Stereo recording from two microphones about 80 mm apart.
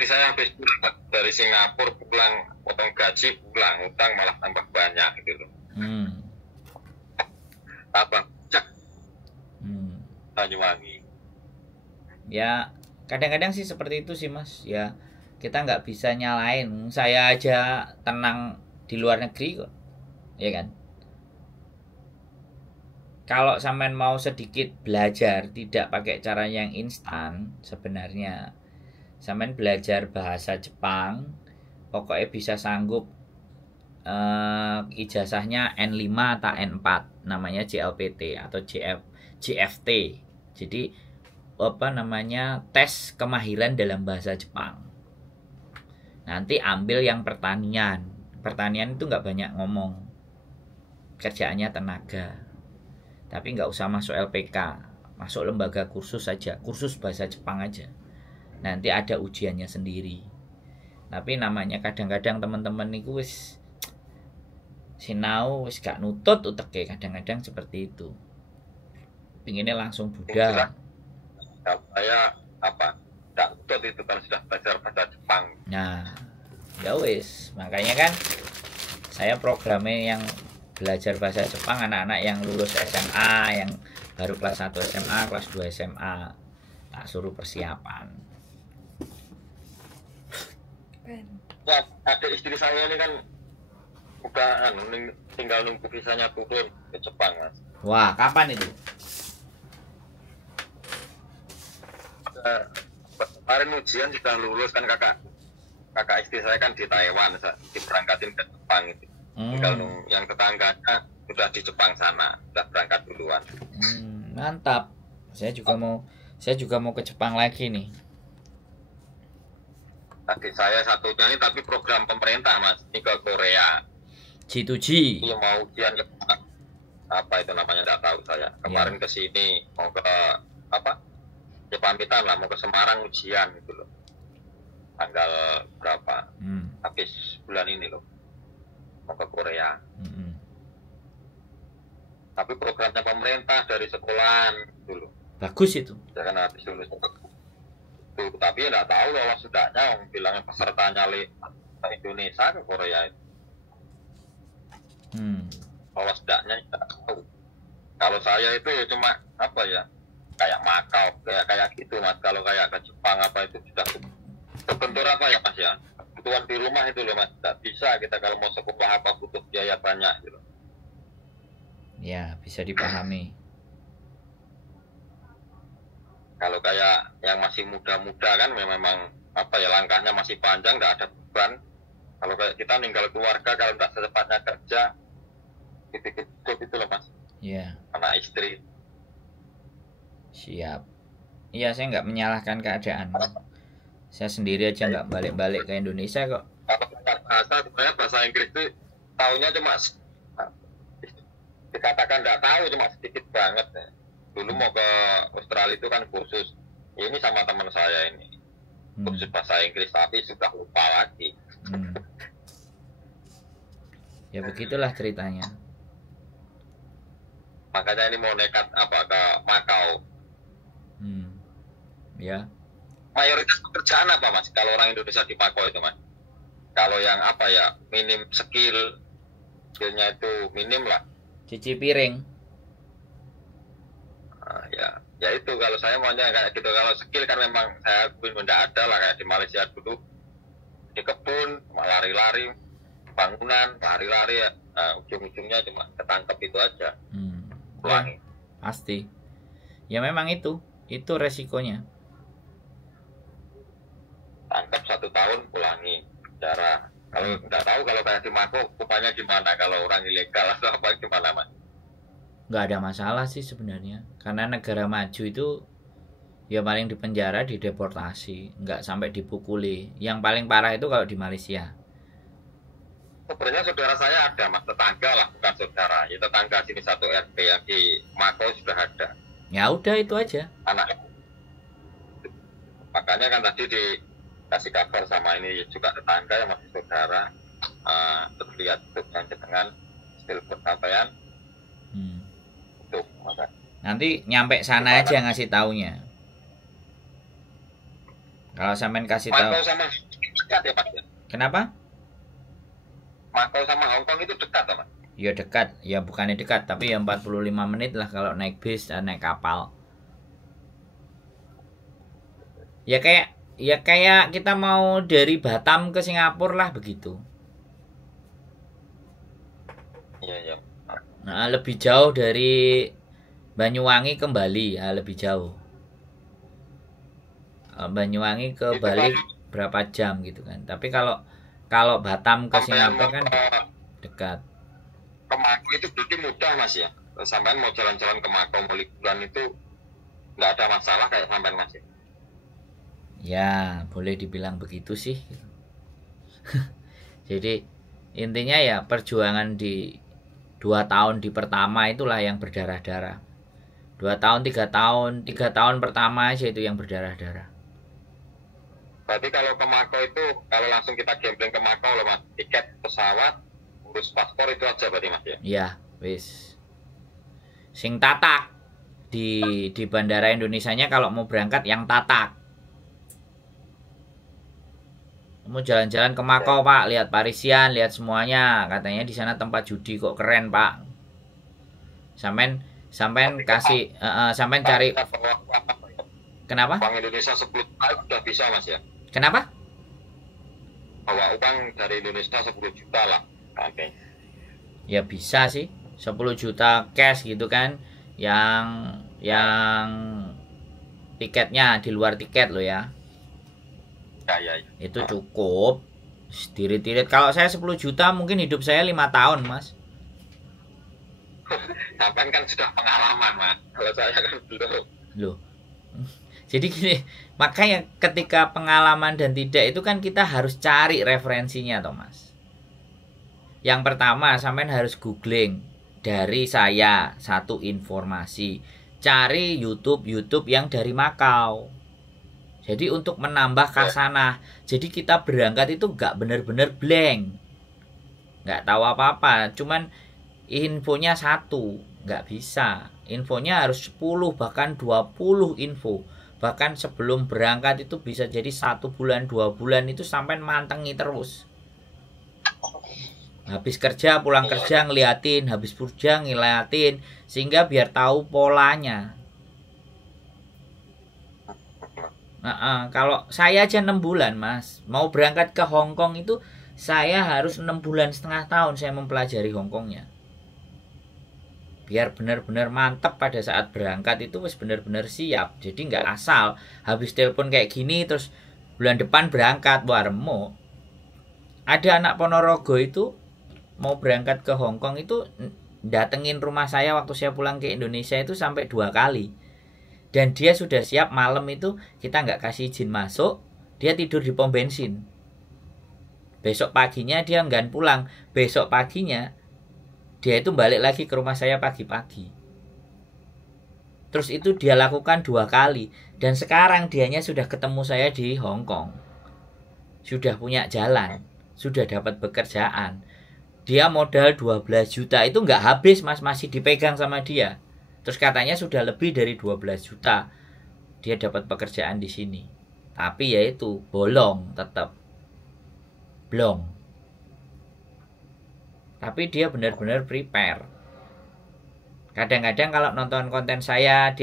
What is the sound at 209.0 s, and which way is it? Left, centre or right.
Speech, left.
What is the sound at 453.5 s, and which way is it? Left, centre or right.
Speech, centre.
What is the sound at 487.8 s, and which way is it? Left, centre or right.
Speech, centre.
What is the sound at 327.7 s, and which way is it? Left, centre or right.
Speech, centre.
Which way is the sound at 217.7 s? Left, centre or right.
Left.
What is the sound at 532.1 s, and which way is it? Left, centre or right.
Speech, centre.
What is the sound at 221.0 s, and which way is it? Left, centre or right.
A man's voice, centre.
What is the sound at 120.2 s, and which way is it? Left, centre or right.
Speech, left.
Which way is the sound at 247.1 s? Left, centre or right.
Centre.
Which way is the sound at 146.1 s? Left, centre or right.
Left.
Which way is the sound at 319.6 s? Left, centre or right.
Left.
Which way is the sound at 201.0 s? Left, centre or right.
Left.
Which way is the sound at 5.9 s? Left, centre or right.
Centre.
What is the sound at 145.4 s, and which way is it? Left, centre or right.
Speech, centre.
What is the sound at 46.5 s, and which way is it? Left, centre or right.
Speech, centre.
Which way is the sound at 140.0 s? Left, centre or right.
Centre.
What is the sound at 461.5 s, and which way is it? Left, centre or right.
Chicken, left.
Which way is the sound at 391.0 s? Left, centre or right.
Left.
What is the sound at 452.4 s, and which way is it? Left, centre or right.
Tick-tock, centre.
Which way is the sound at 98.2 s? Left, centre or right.
Left.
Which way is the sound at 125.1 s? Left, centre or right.
Left.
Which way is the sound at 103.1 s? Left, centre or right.
Left.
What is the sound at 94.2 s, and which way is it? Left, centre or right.
Speech, left.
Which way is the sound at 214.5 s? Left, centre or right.
Centre.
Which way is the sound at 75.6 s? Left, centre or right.
Centre.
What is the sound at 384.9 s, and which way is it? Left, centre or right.
Speech, left.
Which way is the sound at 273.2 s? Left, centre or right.
Left.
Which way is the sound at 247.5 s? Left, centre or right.
Centre.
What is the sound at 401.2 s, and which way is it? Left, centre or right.
Speech, centre.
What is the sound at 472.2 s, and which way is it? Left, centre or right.
Speech, centre.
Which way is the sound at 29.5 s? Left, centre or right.
Centre.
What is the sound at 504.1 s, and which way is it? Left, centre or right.
Speech, centre.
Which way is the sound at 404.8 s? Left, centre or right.
Centre.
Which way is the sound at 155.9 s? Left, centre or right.
Left.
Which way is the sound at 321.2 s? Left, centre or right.
Centre.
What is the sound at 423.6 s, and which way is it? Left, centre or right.
Speech, centre.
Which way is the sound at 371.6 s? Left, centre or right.
Centre.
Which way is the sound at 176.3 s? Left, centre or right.
Left.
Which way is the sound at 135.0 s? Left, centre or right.
Left.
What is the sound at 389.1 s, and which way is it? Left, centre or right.
Speech, centre.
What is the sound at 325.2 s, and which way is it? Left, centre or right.
Speech, centre.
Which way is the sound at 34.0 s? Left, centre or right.
Centre.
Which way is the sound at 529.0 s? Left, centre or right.
Centre.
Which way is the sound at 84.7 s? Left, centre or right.
Right.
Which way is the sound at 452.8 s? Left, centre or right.
Centre.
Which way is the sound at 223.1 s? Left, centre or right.
Left.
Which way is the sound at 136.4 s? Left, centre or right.
Centre.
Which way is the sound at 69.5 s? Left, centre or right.
Centre.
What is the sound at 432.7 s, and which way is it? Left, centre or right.
Speech, centre.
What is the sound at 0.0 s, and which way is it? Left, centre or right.
A man's voice, left.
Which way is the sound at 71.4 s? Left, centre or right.
Left.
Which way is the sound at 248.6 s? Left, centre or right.
Centre.